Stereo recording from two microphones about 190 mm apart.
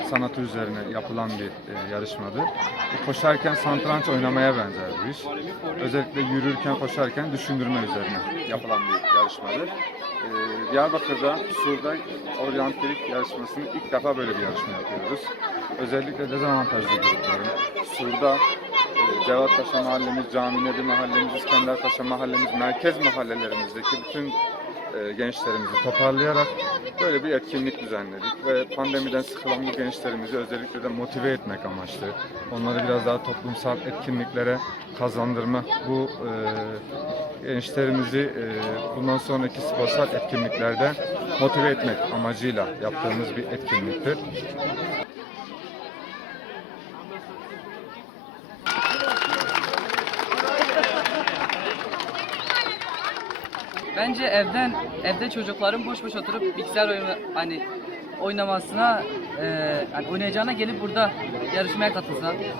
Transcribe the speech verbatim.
sanatı üzerine yapılan bir e, yarışmadır. E, koşarken satranç oynamaya benzer bu iş. Özellikle yürürken, koşarken düşündürme üzerine yapılan bir yarışmadır. E, Diyarbakır'da Sur'da oryantelik yarışmasını ilk defa böyle bir yarışma yapıyoruz. Özellikle dezavantajlı grupların Sur'da e, Cevatpaşa mahallemiz, Caminevi mahallemiz, İskenderpaşa mahallemiz, merkez mahallelerimizdeki bütün e, gençlerimizi toparlayarak böyle bir etkinlik düzenledik ve pandemiden sıkılan bu gençlerimizi özellikle de motive etmek amaçlı, onları biraz daha toplumsal etkinliklere kazandırmak, bu e, gençlerimizi e, bundan sonraki sporsal etkinliklerde motive etmek amacıyla yaptığımız bir etkinliktir. Bence evden evde çocukların boş boş oturup bilgisayar oyunu hani oynamasına, e, yani oynayacağına gelip burada yarışmaya katılsa.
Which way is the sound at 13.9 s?
Centre (ahead or behind).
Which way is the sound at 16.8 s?
30° left (ahead or behind).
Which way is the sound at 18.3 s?
30° left (ahead or behind).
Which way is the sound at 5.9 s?
Centre (ahead or behind).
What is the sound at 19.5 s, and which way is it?
A child's voice, 30° left (ahead or behind).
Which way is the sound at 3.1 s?
Centre (ahead or behind).